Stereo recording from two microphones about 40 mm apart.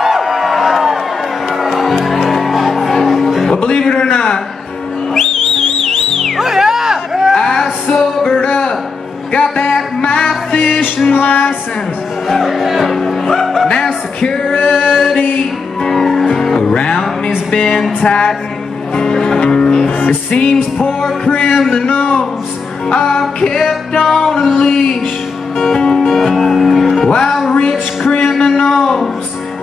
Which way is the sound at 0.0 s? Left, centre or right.
Centre.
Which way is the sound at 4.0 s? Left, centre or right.
Left.